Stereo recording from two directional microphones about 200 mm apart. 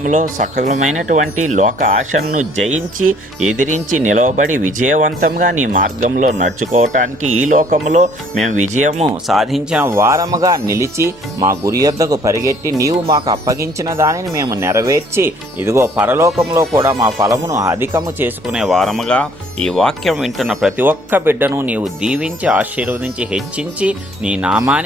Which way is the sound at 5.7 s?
40° right (ahead or behind).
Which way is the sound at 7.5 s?
40° right (ahead or behind).